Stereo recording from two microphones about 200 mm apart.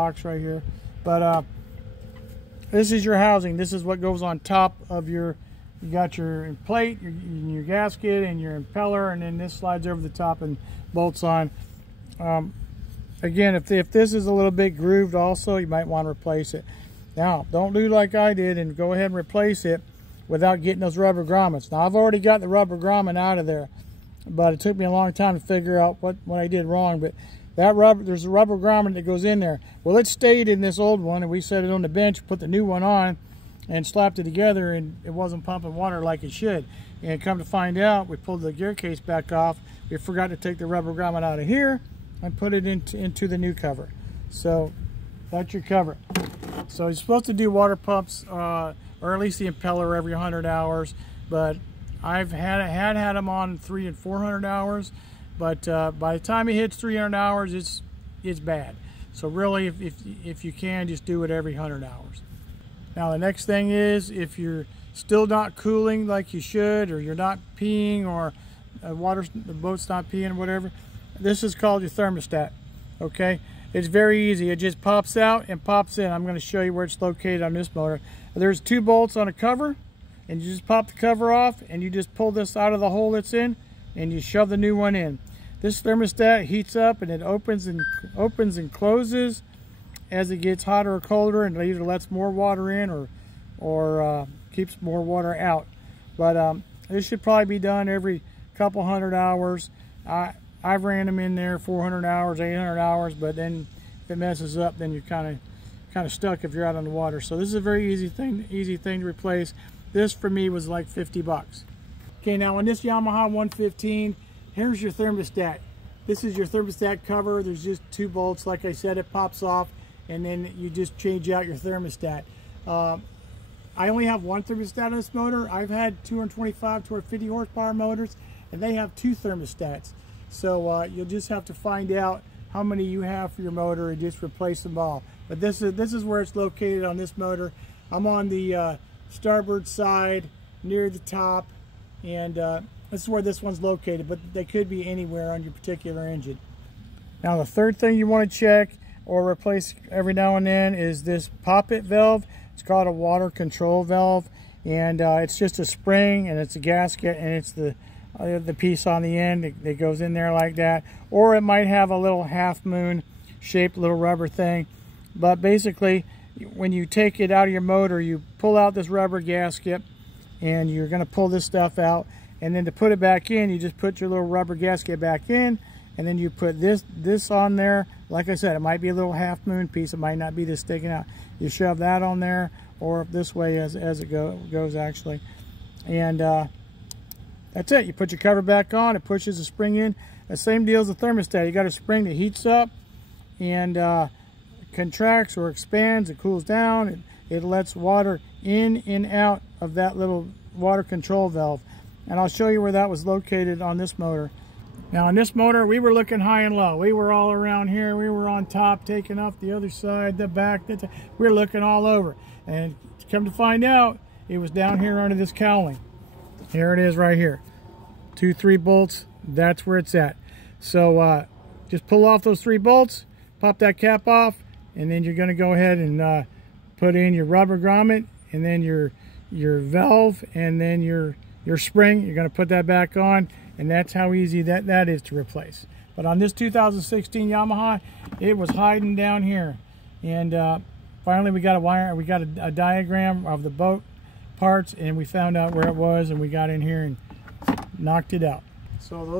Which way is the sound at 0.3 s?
20° right (ahead or behind).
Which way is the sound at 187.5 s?
20° left (ahead or behind).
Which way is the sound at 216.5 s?
55° right (ahead or behind).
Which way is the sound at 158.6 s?
10° left (ahead or behind).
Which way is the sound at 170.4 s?
15° left (ahead or behind).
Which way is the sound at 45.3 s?
Centre (ahead or behind).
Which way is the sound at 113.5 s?
35° left (ahead or behind).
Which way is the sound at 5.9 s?
Centre (ahead or behind).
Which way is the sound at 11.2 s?
5° left (ahead or behind).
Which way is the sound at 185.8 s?
15° left (ahead or behind).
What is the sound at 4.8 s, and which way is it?
Speech, 15° left (ahead or behind).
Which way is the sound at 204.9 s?
50° right (ahead or behind).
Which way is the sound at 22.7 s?
25° left (ahead or behind).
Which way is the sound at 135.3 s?
5° left (ahead or behind).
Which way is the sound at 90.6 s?
10° left (ahead or behind).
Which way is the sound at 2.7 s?
15° left (ahead or behind).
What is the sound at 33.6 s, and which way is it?
Speech, 30° left (ahead or behind).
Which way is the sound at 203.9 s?
15° left (ahead or behind).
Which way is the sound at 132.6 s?
5° right (ahead or behind).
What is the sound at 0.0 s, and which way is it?
Speech, 5° right (ahead or behind).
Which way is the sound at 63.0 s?
Centre (ahead or behind).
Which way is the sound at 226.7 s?
50° right (ahead or behind).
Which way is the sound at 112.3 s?
30° left (ahead or behind).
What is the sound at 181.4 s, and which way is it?
Speech, 15° left (ahead or behind).